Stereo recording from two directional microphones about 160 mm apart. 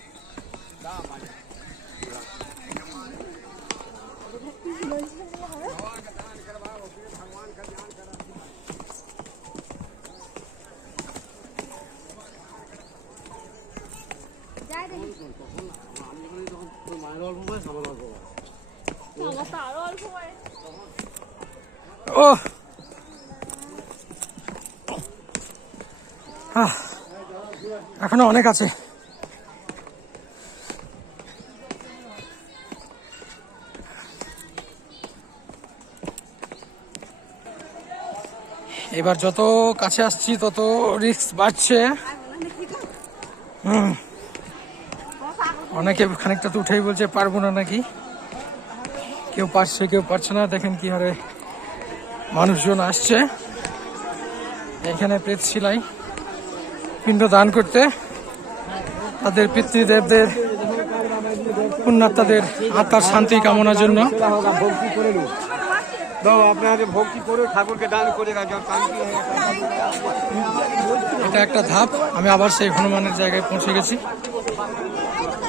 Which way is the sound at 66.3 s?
60° right (ahead or behind).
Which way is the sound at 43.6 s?
15° left (ahead or behind).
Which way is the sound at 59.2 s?
15° left (ahead or behind).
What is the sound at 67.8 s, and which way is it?
Speech, 5° right (ahead or behind).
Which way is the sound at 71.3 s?
40° right (ahead or behind).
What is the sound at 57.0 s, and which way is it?
Speech, 15° left (ahead or behind).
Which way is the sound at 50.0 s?
10° left (ahead or behind).